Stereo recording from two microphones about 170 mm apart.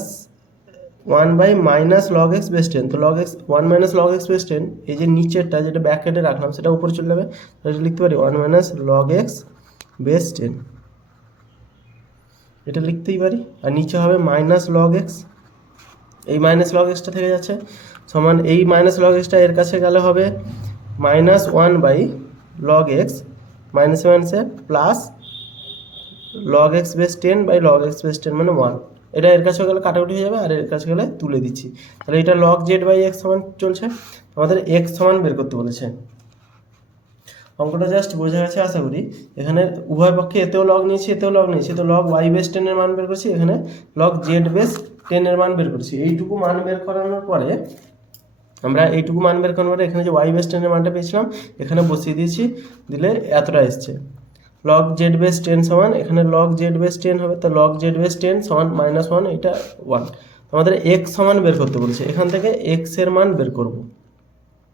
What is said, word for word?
One by minus log x base ten. তো log x one minus log x base ten, এই যে নিচেরটা যেটা ব্র্যাকেটে রাখলাম সেটা উপরে চলে যাবে, তাহলে লিখতে পারি one minus log x base ten, এটা লিখতেই পারি। আর নিচে হবে মাইনাস লগ এক্স, এই মাইনাস লগ এক্সটা থেকে যাচ্ছে সমান এই মাইনাস লগ এক্সটা এর কাছে গেলে হবে minus one by log x minus মাইনাসে plus log x base ten by log x base ten মানে ওয়ান। এটা এর কাছে গেলে কাটাকুটি হয়ে যাবে, আর এর কাছে গেলে তুলে দিচ্ছি। তাহলে এটা লগ জেড বাই এক্স সমান চলছে, আমাদের এক্স সমান বের করতে বলেছে। অঙ্কটা জাস্ট বোঝা গেছে আশা করি। এখানে উভয় পক্ষে এতেও লগ নিয়েছি এতেও লগ নিয়েছি, তো লগ ওয়াই বেস টেনের মান বের করছি, এখানে লগ জেড বেস টেনের মান বের করছি। এইটুকু মান বের করানোর পরে আমরা এইটুকু মান বের করানোর পরে এখানে যে ওয়াই বেস টেনের মানটা পেয়েছিলাম এখানে বসিয়ে দিয়েছি, দিলে এতটা এসছে। লগ জেড বেস টেন সমান এখানে লগ জেড বেস টেন হবে, তো লগ জেড বেস টেন সমান মাইনাস ওয়ান, এটা ওয়ান। আমাদের এক্স সমান বের করতে বলেছে, এখান থেকে এক্স এর মান বের করব।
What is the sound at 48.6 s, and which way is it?
A man's voice, 40° right (ahead or behind).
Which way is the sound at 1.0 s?
50° right (ahead or behind).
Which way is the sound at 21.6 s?
45° right (ahead or behind).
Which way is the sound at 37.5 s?
40° right (ahead or behind).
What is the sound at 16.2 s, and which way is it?
A man's voice, 45° right (ahead or behind).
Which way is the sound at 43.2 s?
40° right (ahead or behind).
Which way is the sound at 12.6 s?
50° right (ahead or behind).